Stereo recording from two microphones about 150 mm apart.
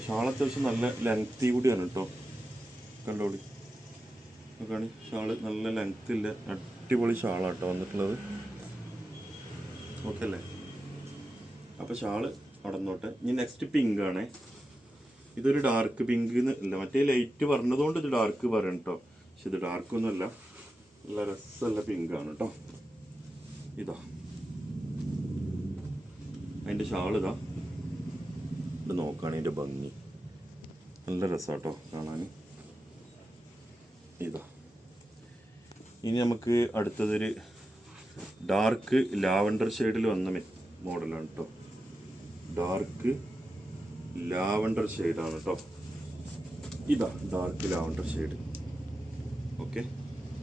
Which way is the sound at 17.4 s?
5° left (ahead or behind).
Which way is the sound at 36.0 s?
25° left (ahead or behind).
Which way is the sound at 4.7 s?
5° right (ahead or behind).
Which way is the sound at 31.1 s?
20° right (ahead or behind).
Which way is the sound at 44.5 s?
15° right (ahead or behind).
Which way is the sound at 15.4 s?
10° right (ahead or behind).